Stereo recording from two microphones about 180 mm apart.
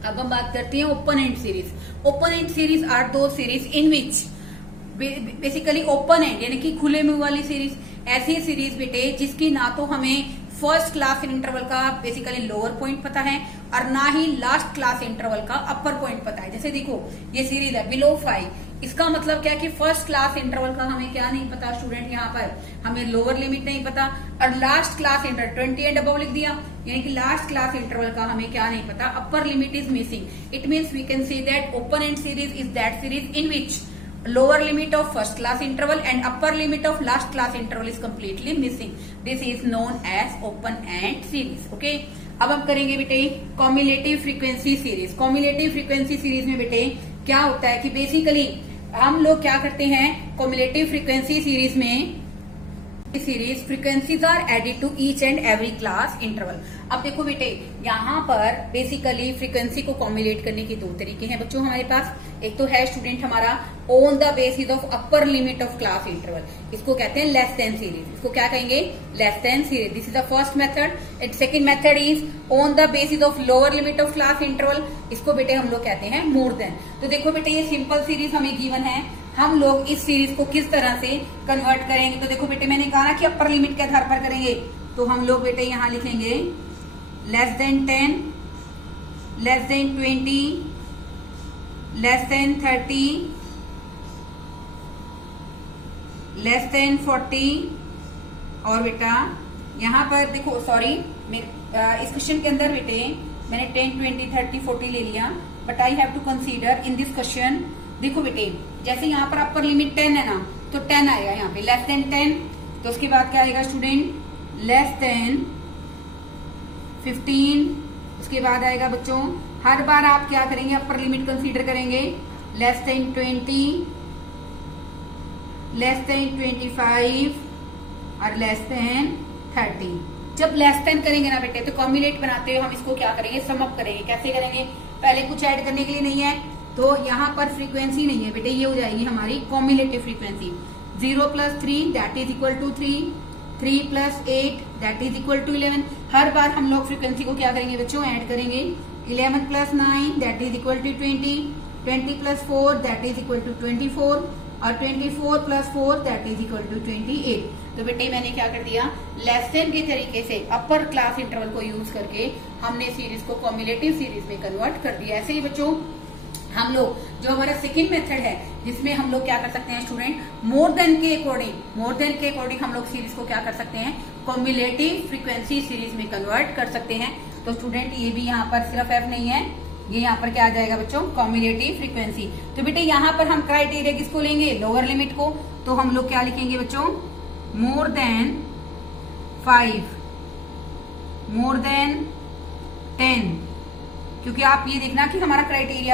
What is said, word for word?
अब हम बात करते हैं open and series. Open and series are दो series in which basically open and यानी कि खुले मुंह वाली सीरीज, ऐसी सीरीज बेटे जिसकी ना तो हमें फर्स्ट क्लास इंटरवल का बेसिकली लोअर पॉइंट पता है और ना ही लास्ट क्लास इंटरवल का अपर पॉइंट पता है। जैसे देखो ये सीरीज है बिलो फाइव, इसका मतलब क्या है कि फर्स्ट क्लास इंटरवल का हमें क्या नहीं पता स्टूडेंट, यहाँ पर हमें लोअर लिमिट नहीं पता, और last class interval twenty and above लिख दिया, यानी कि लास्ट क्लास इंटरवल का हमें क्या नहीं पता, upper limit is missing. It means we can say that open and series is that series in which lower limit of first class interval and upper limit of last class interval is completely missing. This is known as open end series. Okay. अब हम करेंगे बेटे cumulative frequency series. Cumulative frequency series में बेटे क्या होता है कि बेसिकली हम लोग क्या करते हैं, cumulative frequency series में series frequencies are added to each and every class interval. अब देखो बेटे यहाँ पर बेसिकली फ्रीक्वेंसी को कॉम्युलेट करने के दो तरीके हैं बच्चों हमारे पास। एक तो है स्टूडेंट हमारा on the basis of upper limit of class interval, इसको कहते हैं लेस देन सीरीज। इसको क्या कहेंगे, less than series. This is the first method. And second method is on the basis of lower limit of class interval, इसको बेटे हम लोग कहते हैं मोर देन। तो देखो बेटे ये सिंपल सीरीज हमें गिवन है, हम लोग इस सीरीज को किस तरह से कन्वर्ट करेंगे। तो देखो बेटे मैंने कहा ना कि अपर लिमिट के आधार पर करेंगे, तो हम लोग बेटे यहां लिखेंगे less than ten, less than twenty, less than thirty, less than forty, और बेटा यहां पर देखो सॉरी इस क्वेश्चन के अंदर बेटे मैंने टेन, ट्वेंटी, थर्टी, फोर्टी ले लिया, but I have to consider in this question. देखो बेटे जैसे यहाँ पर अपर लिमिट टेन है ना, तो टेन आएगा यहाँ पे, लेस देन टेन, तो उसके बाद क्या आएगा स्टूडेंट, लेस देन फिफ्टीन, उसके बाद आएगा बच्चों हर बार आप क्या करेंगे, अपर लिमिट कंसीडर करेंगे, less than twenty, less than twenty five और लेस देन थर्टी। जब लेस देन करेंगे ना बेटे तो कॉम्युलेट बनाते हुए हम इसको क्या करेंगे, सम अप करेंगे। कैसे करेंगे, पहले कुछ ऐड करने के लिए नहीं है, तो यहाँ पर फ्रीक्वेंसी नहीं है बेटे, ये हो जाएगी हमारी cumulative frequency. Zero plus three that is equal to three, three plus at that is equal to eleven. हर बार हम लोग फ्रीक्वेंसी को क्या करेंगे बच्चों, ऐड करेंगे। Eleven plus nine that is equal to twenty, twenty plus four that is equal to twenty four, और twenty four plus four that is equal to twenty eight. तो बेटे मैंने क्या कर दिया, लेस देन के तरीके से अपर क्लास इंटरवल को यूज करके हमने सीरीज को कॉम्युलेटिव सीरीज में कन्वर्ट कर दिया। ऐसे ही बच्चों हम लोग जो हमारा सेकंड मेथड है जिसमें हम लोग क्या कर सकते हैं स्टूडेंट, मोर देन के अकॉर्डिंग मोर देन के अकॉर्डिंग हम लोग सीरीज को क्या कर सकते हैं, कॉम्युलेटिव फ्रीक्वेंसी सीरीज में कन्वर्ट कर सकते हैं। तो स्टूडेंट ये भी यहाँ पर सिर्फ एफ नहीं है, ये यहाँ पर क्या आ जाएगा बच्चों, कॉम्युलेटिव फ्रीक्वेंसी। तो बेटे यहाँ पर हम क्राइटेरिया किसको लेंगे, लोअर लिमिट को, तो हम लोग क्या लिखेंगे बच्चों, more than five, more than ten, क्योंकि आप ये देखना कि हमारा क्राइटेरिया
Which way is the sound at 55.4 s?
30° right (ahead or behind).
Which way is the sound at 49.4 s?
60° right (ahead or behind).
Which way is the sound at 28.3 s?
60° right (ahead or behind).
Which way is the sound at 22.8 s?
60° right (ahead or behind).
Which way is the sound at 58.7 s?
55° right (ahead or behind).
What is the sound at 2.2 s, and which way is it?
A woman's voice, 65° right (ahead or behind).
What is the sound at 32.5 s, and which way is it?
A woman's voice, centre (ahead or behind).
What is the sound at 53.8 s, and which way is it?
A woman's voice, 50° right (ahead or behind).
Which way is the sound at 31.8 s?
30° right (ahead or behind).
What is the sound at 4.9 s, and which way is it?
A woman's voice, 5° left (ahead or behind).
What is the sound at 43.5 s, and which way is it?
A woman's voice, 55° right (ahead or behind).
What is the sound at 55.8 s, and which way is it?
A woman's voice, 15° right (ahead or behind).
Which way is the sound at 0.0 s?
55° right (ahead or behind).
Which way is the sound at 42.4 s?
15° right (ahead or behind).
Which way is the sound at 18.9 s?
60° right (ahead or behind).